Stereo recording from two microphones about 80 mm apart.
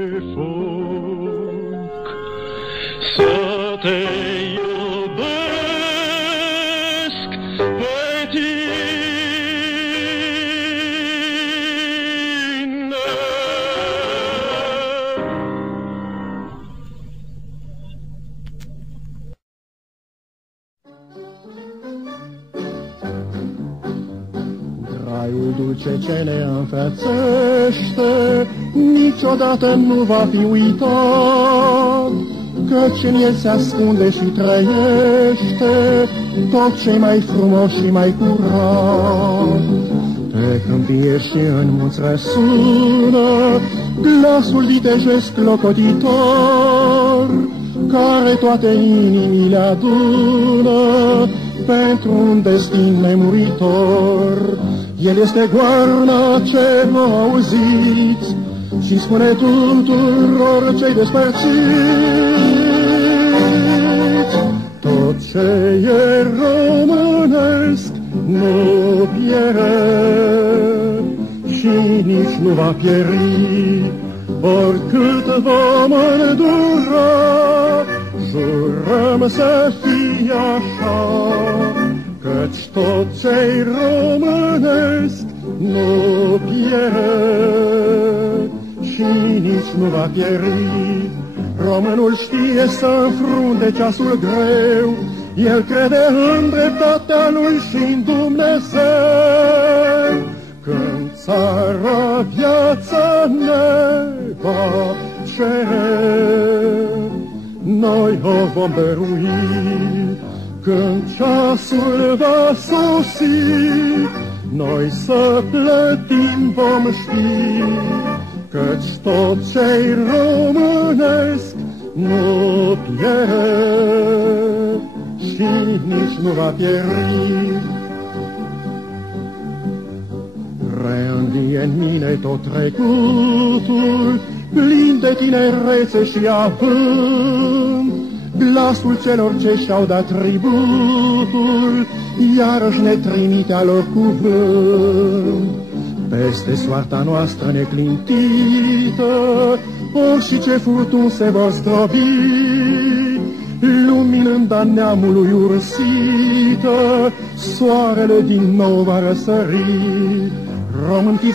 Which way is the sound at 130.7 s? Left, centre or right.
Right.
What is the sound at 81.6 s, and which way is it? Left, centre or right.
Music, right.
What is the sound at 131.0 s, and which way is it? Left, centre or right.
Music, right.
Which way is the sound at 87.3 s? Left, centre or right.
Right.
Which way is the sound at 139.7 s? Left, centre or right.
Right.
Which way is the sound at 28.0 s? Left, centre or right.
Right.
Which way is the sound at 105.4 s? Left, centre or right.
Right.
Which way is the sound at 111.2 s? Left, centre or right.
Right.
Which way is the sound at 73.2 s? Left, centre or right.
Right.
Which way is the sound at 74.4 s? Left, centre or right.
Right.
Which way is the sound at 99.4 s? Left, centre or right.
Right.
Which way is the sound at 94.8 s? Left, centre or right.
Right.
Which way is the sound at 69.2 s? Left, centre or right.
Right.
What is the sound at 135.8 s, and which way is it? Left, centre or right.
Music, right.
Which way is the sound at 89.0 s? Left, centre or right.
Right.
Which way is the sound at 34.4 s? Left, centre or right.
Right.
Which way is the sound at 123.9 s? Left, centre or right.
Right.